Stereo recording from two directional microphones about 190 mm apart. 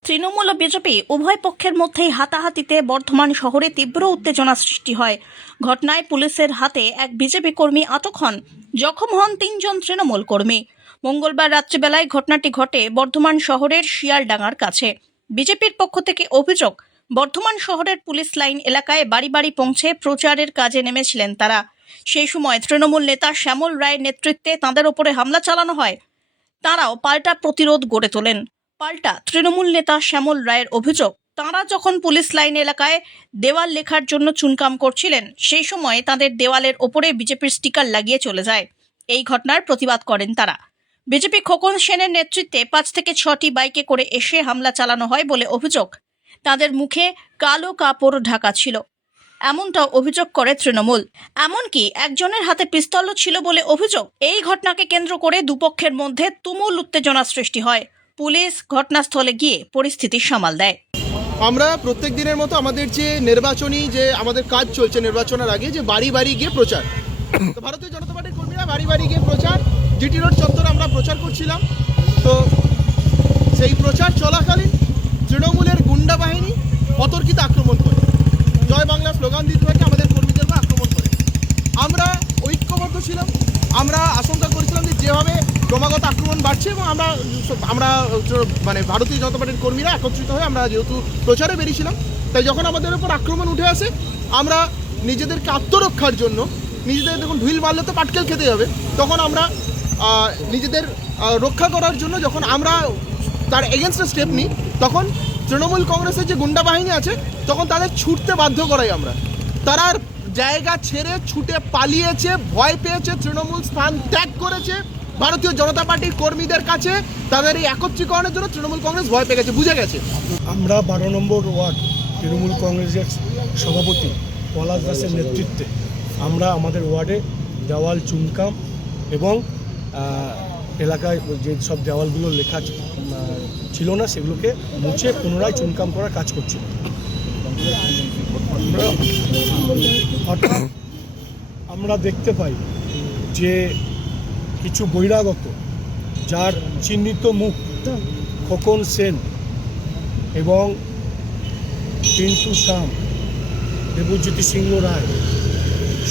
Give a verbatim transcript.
তৃণমূল ও BJP উভয় পক্ষের মধ্যেই হাতাহাতিতে বর্ধমান শহরে তীব্র উত্তেজনা সৃষ্টি হয়। ঘটনায় পুলিশের হাতে এক বিজেপি কর্মী আটক হন, জখম হন তিনজন তৃণমূল কর্মী। মঙ্গলবার রাত্রিবেলায় ঘটনাটি ঘটে বর্ধমান শহরের শিয়ালডাঙ্গার কাছে। বিজেপির পক্ষ থেকে অভিযোগ, বর্ধমান শহরের পুলিশ লাইন এলাকায় বাড়ি বাড়ি পৌঁছে প্রচারের কাজে নেমেছিলেন তারা। সেই সময় তৃণমূল নেতা শ্যামল রায়ের নেতৃত্বে তাঁদের ওপরে হামলা চালানো হয়। তাঁরাও পাল্টা প্রতিরোধ গড়ে তোলেন। পাল্টা তৃণমূল নেতা শ্যামল রায়ের অভিযোগ, তাঁরা যখন পুলিশ লাইন এলাকায় দেওয়াল লেখার জন্য চুনকাম করছিলেন, সেই সময় তাদের দেওয়ালের ওপরে বিজেপির স্টিকার লাগিয়ে চলে যায়। এই ঘটনার প্রতিবাদ করেন তারা। বিজেপি খোকন সেনের নেতৃত্বে পাঁচ থেকে ছটি বাইকে করে এসে হামলা চালানো হয় বলে অভিযোগ। তাদের মুখে কালো কাপড় ঢাকা ছিল, এমনটাও অভিযোগ করে তৃণমূল। এমনকি একজনের হাতে পিস্তলও ছিল বলে অভিযোগ। এই ঘটনাকে কেন্দ্র করে দুপক্ষের মধ্যে তুমুল উত্তেজনা সৃষ্টি হয়। পুলিশ ঘটনাস্থলে গিয়ে পরিস্থিতি সামাল দেয়। আমরা প্রত্যেক দিনের মতো আমাদের যে নির্বাচনী যে আমাদের কাজ চলছে, নির্বাচনের আগে যে বাড়ি বাড়ি গিয়ে প্রচার, ভারতীয় জনতা পার্টির কর্মীরা বাড়ি বাড়ি গিয়ে প্রচার, জিটি রোড চত্বরে আমরা প্রচার করছিলাম। তো সেই প্রচার চলাকালীন তৃণমূলের গুন্ডা বাহিনী অতর্কিত আক্রমণ করে, জয় বাংলা স্লোগান দিতে থাকে, আমাদের কর্মীদেরকে আক্রমণ করে। আমরা ঐক্যবদ্ধ ছিলাম। আমরা আশঙ্কা করেছিলাম যে যেভাবে ক্রমাগত আক্রমণ বাড়ছে এবং আমরা আমরা মানে ভারতীয় জনতা পার্টির কর্মীরা একত্রিত হয়ে আমরা যেহেতু প্রচারে বেরিয়েছিলাম, তাই যখন আমাদের উপর আক্রমণ উঠে আসে, আমরা নিজেদেরকে আত্মরক্ষার জন্য নিজেদের দেখুন ঢিল মারলে তো পাটকেল খেতে হবে, তখন আমরা নিজেদের রক্ষা করার জন্য যখন আমরা তার এগেনস্টে স্টেপ নিই, তখন তৃণমূল কংগ্রেসের যে গুন্ডা বাহিনী আছে তখন তাদের ছুটতে বাধ্য করাই আমরা। তারা জায়গা ছেড়ে ছুটে পালিয়েছে, ভয় পেয়েছে, তৃণমূল স্থান ত্যাগ করেছে। ভারতীয় জনতা পার্টির কর্মীদের কাছে তাদের এই একত্রীকরণের জন্য তৃণমূল কংগ্রেস ভয় পেয়ে গেছে, বুঝে গেছে। আমরা বারো নম্বর ওয়ার্ড তৃণমূল কংগ্রেসের সভাপতি পলাশ দাসের নেতৃত্বে আমরা আমাদের ওয়ার্ডে দেওয়াল চুনকাম এবং এলাকায় যে সব দেওয়ালগুলো লেখা ছিল না সেগুলোকে মুছে পুনরায় চুনকাম করার কাজ করছিল। হঠাৎ আমরা দেখতে পাই যে কিছু বহিরাগত, যার চিহ্নিত মুখ খোকন সেন এবং পিন্টু শাম, দেবজ্যোতি সিংহ রায়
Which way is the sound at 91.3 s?
5° left (ahead or behind).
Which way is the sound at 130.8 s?
5° left (ahead or behind).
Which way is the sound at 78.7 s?
5° left (ahead or behind).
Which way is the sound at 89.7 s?
5° left (ahead or behind).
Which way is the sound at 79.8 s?
20° right (ahead or behind).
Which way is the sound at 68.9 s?
5° left (ahead or behind).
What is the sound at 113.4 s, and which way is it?
Speech, 5° left (ahead or behind).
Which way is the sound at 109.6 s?
10° left (ahead or behind).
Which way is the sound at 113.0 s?
10° right (ahead or behind).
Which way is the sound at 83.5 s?
10° left (ahead or behind).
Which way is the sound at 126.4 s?
5° left (ahead or behind).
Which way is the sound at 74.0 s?
5° left (ahead or behind).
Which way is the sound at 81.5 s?
10° left (ahead or behind).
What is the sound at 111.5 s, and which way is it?
Speech, 10° left (ahead or behind).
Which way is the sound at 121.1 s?
5° left (ahead or behind).